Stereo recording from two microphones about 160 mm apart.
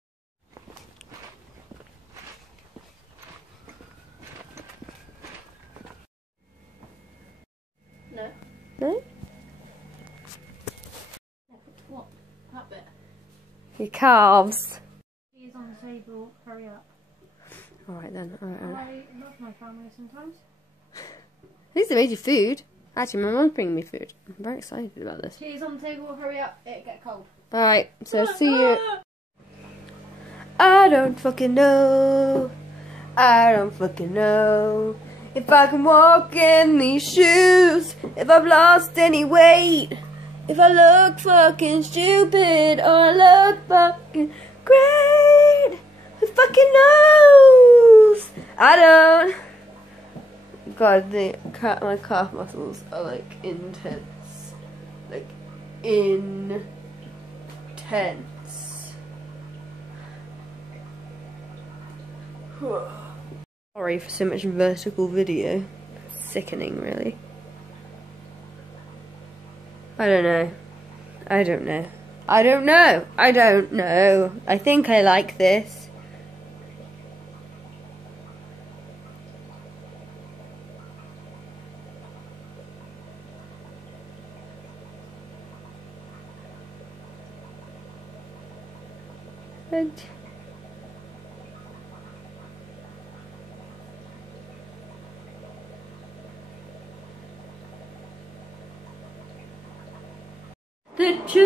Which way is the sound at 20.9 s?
20° left (ahead or behind).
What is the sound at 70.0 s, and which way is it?
Speech, 5° right (ahead or behind).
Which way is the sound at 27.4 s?
25° left (ahead or behind).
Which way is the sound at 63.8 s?
5° right (ahead or behind).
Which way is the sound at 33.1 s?
5° left (ahead or behind).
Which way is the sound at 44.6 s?
15° left (ahead or behind).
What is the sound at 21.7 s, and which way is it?
A woman's voice, 20° left (ahead or behind).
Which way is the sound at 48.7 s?
5° left (ahead or behind).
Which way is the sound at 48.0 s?
15° right (ahead or behind).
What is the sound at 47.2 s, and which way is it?
Howl, 10° right (ahead or behind).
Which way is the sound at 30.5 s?
5° left (ahead or behind).